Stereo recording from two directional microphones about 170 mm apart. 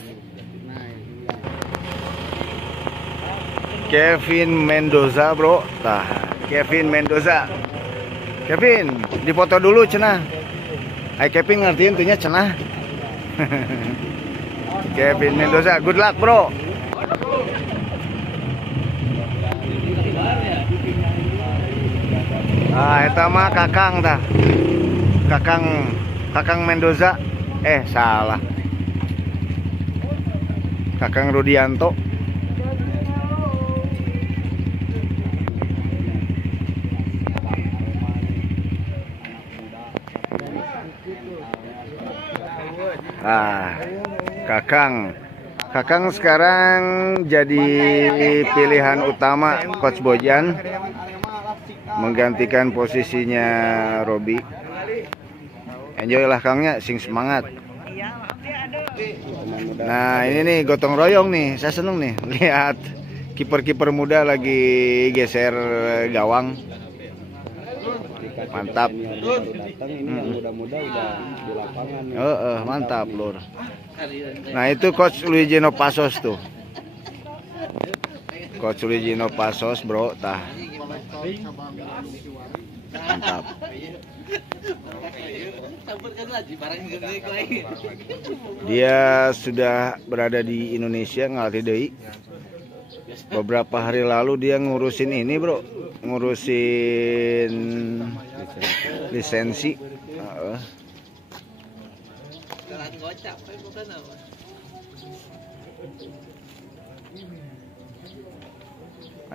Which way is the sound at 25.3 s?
5° right (ahead or behind).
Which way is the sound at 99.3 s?
10° left (ahead or behind).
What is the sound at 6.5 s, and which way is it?
Speech, 5° left (ahead or behind).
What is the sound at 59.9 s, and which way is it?
Speech, 5° left (ahead or behind).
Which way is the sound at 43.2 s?
15° left (ahead or behind).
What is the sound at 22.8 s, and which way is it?
Speech, 10° left (ahead or behind).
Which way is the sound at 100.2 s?
5° left (ahead or behind).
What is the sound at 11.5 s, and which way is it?
Speech, 30° left (ahead or behind).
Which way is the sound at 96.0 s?
Centre (ahead or behind).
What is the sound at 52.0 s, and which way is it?
Speech, 5° left (ahead or behind).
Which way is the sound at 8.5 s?
10° left (ahead or behind).